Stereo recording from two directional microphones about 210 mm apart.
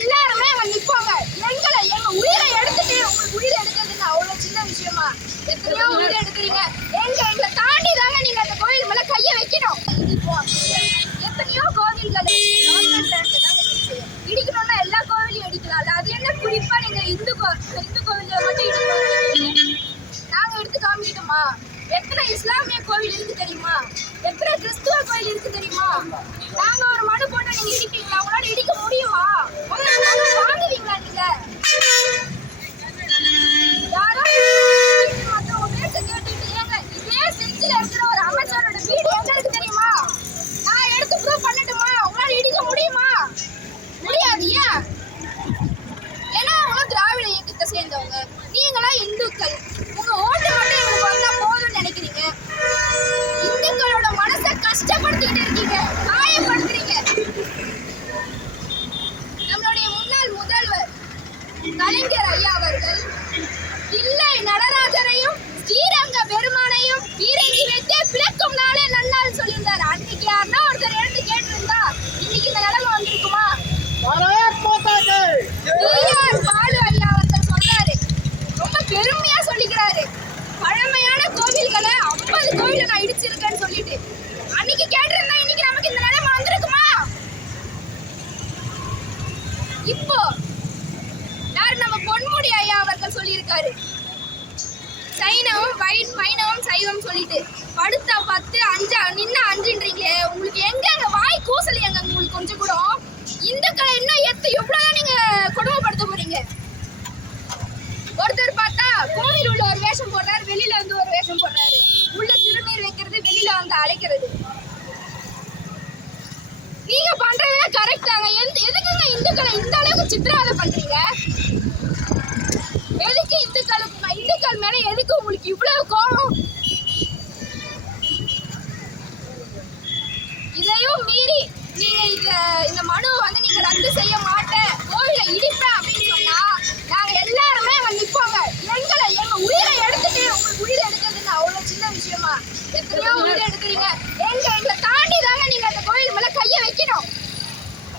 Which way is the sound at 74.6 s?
20° left (ahead or behind).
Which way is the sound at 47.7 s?
5° right (ahead or behind).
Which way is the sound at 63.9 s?
30° right (ahead or behind).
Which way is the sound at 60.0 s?
30° left (ahead or behind).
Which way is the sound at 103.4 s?
Centre (ahead or behind).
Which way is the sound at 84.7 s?
5° right (ahead or behind).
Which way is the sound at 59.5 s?
30° left (ahead or behind).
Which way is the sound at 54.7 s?
10° right (ahead or behind).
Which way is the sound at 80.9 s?
5° right (ahead or behind).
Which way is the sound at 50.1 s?
10° right (ahead or behind).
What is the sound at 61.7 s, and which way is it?
Children playing, 5° right (ahead or behind).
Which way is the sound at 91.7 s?
5° right (ahead or behind).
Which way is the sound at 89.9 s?
10° right (ahead or behind).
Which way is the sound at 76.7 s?
10° right (ahead or behind).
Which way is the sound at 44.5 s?
10° right (ahead or behind).